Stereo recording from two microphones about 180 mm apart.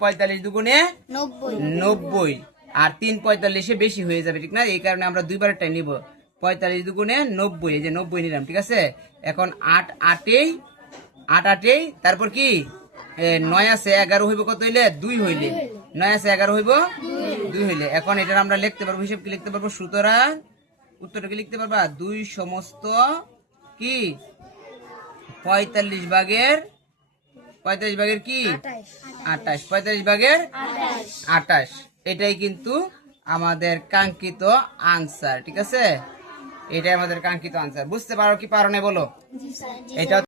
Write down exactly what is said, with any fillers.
পঁয়তাল্লিশ দুগুণে নব্বই, আর তিন পঁয়তাল্লিশে বেশি হয়ে যাবে, ঠিক না? এই কারণে আমরা দুইবারটাই নিব। পঁয়তাল্লিশ দুগুণে নব্বই, এই যে নব্বই নিলাম, ঠিক আছে? এখন আট আটেই আট আটেই তারপর কি নয় আছে এগারো হইব, কত হইলে? দুই হইলে। নয় আছে এগারো হইব দুই হইলে। এখন এটা আমরা লিখতে পারবো, হিসেব কি লিখতে পারবো? সুতরাং উত্তরটা কি লিখতে পারবা? দুই সমস্ত কি পঁয়তাল্লিশ ভাগের পঁয়তাল্লিশ ভাগের কি আঠাশ, পঁয়তাল্লিশ ভাগের আঠাশ। এটাই কিন্তু আমাদের কাঙ্ক্ষিত আনসার, ঠিক আছে? এটাই আমাদের কাঙ্ক্ষিত আনসার। বুঝতে পারো কি পারো না বলো? এটা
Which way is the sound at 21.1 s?
65° right (ahead or behind).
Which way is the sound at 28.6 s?
40° left (ahead or behind).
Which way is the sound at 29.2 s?
70° right (ahead or behind).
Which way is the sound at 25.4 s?
65° right (ahead or behind).